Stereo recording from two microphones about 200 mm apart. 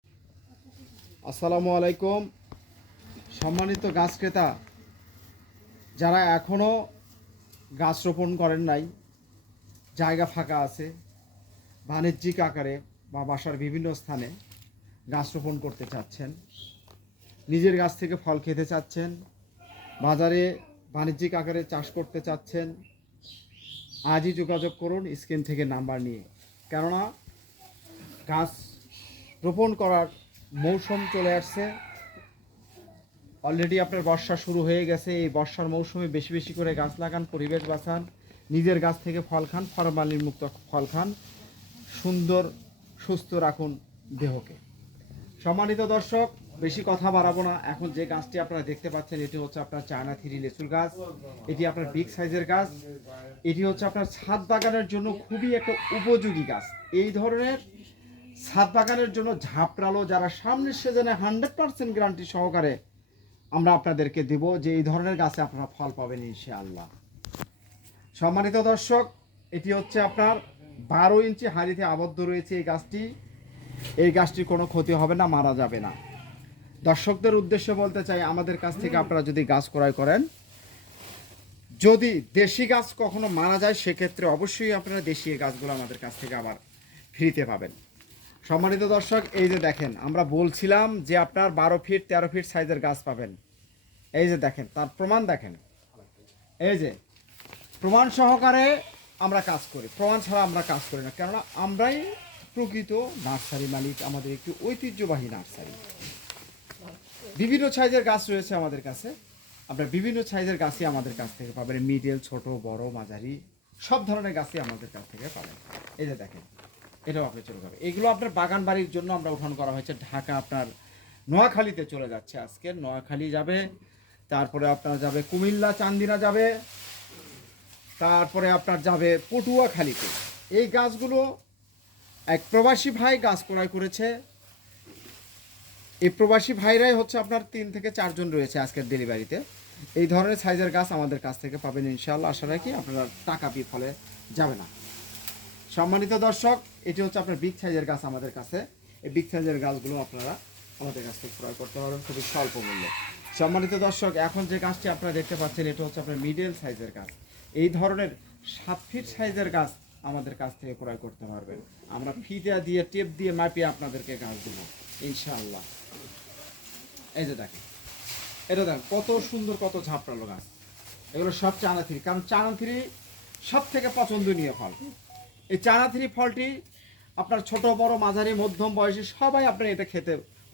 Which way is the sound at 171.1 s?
60° left (ahead or behind).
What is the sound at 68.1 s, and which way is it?
Speech, 70° left (ahead or behind).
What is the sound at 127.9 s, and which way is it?
Speech, 60° left (ahead or behind).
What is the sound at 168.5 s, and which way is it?
Speech, 55° left (ahead or behind).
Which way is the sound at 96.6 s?
65° left (ahead or behind).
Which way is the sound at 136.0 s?
60° left (ahead or behind).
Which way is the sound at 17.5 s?
55° left (ahead or behind).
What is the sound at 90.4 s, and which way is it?
Speech, 60° left (ahead or behind).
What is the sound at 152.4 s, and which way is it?
Speech, 45° left (ahead or behind).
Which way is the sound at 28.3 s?
55° left (ahead or behind).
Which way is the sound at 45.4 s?
55° left (ahead or behind).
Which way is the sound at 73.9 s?
60° left (ahead or behind).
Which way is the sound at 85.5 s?
45° left (ahead or behind).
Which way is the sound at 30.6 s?
50° left (ahead or behind).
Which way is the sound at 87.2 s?
70° left (ahead or behind).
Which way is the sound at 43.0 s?
55° left (ahead or behind).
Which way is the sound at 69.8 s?
45° left (ahead or behind).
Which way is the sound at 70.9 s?
65° left (ahead or behind).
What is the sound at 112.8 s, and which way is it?
Speech, 60° left (ahead or behind).